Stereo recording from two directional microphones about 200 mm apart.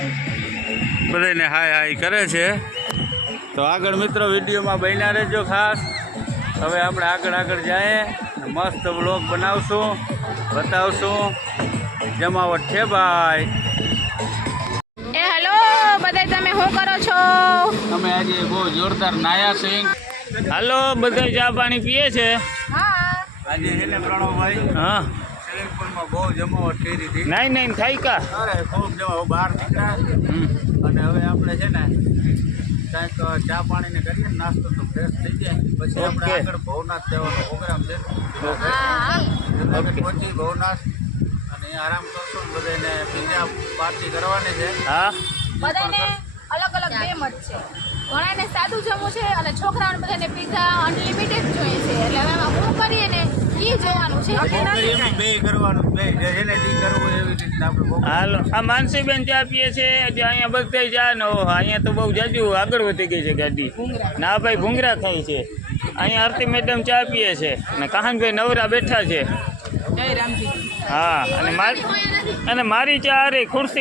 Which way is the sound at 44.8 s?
10° right (ahead or behind).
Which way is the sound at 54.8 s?
30° right (ahead or behind).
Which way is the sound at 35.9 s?
15° right (ahead or behind).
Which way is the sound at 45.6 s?
15° left (ahead or behind).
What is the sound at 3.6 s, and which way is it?
Speech, 40° right (ahead or behind).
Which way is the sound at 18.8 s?
Centre (ahead or behind).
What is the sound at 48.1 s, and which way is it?
Speech, 10° left (ahead or behind).